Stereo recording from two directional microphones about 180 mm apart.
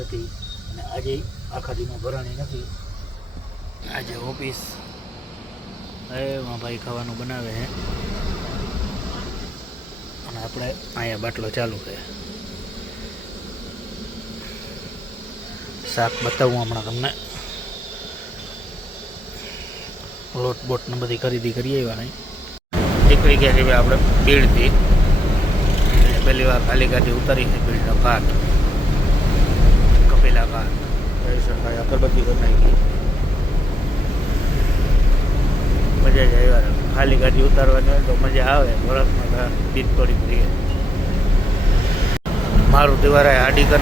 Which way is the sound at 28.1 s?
10° left (ahead or behind).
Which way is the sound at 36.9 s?
10° left (ahead or behind).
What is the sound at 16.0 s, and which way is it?
Speech, 15° left (ahead or behind).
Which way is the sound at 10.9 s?
10° left (ahead or behind).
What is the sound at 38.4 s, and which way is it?
Speech, 5° left (ahead or behind).